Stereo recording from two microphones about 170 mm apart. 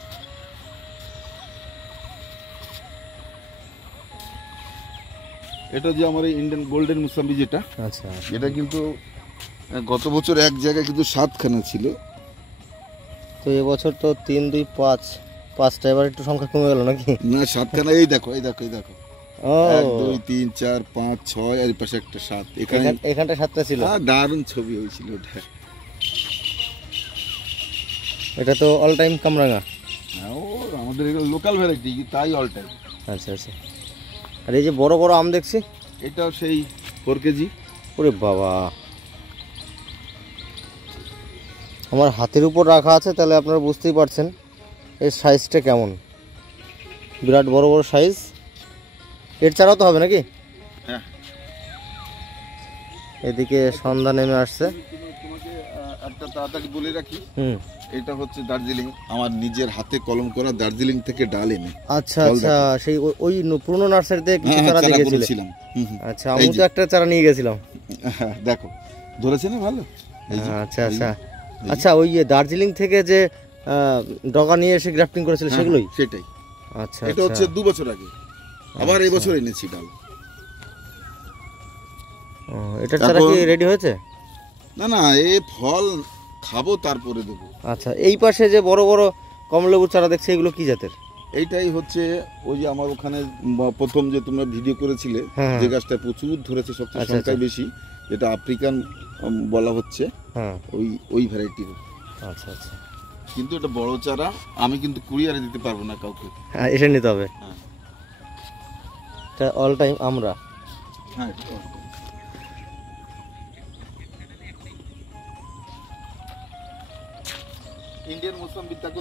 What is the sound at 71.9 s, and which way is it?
Speech, 10° right (ahead or behind).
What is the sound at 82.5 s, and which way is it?
Speech, 15° right (ahead or behind).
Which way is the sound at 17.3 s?
65° right (ahead or behind).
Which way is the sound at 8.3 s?
15° left (ahead or behind).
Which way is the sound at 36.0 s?
40° left (ahead or behind).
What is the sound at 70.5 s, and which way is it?
Speech, 10° right (ahead or behind).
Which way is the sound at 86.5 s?
65° right (ahead or behind).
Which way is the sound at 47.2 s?
35° right (ahead or behind).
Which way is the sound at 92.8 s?
45° right (ahead or behind).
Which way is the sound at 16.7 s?
20° right (ahead or behind).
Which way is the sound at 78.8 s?
85° right.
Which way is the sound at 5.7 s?
55° left (ahead or behind).